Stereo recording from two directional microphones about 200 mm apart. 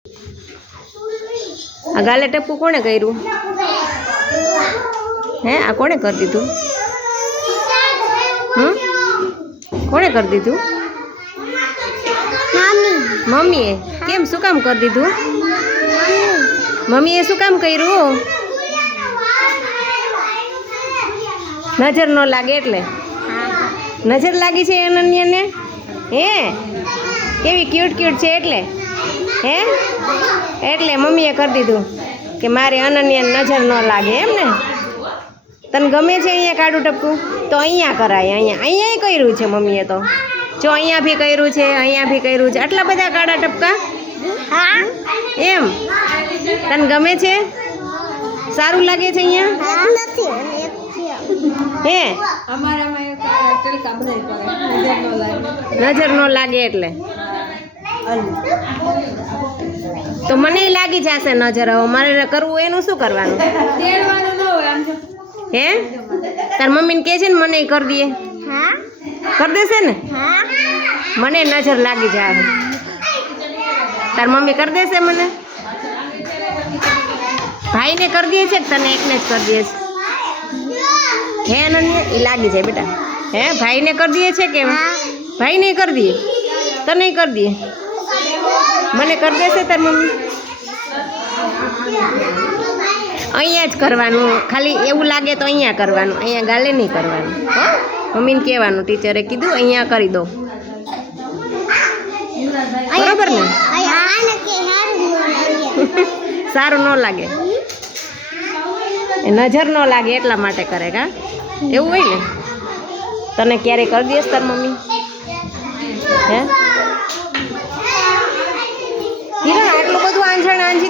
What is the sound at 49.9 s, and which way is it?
A child's voice, 15° left (ahead or behind).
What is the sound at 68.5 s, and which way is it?
Babbling, 15° right (ahead or behind).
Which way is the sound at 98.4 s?
Centre (ahead or behind).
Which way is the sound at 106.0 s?
10° right (ahead or behind).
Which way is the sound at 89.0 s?
5° left (ahead or behind).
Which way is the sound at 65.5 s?
5° right (ahead or behind).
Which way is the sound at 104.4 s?
25° right (ahead or behind).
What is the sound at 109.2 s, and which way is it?
A woman's voice, 5° right (ahead or behind).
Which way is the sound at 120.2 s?
10° left (ahead or behind).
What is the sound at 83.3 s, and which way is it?
Speech, centre (ahead or behind).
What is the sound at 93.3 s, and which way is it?
Speech, 5° right (ahead or behind).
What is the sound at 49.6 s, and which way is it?
A man's voice, 5° right (ahead or behind).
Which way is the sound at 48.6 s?
5° left (ahead or behind).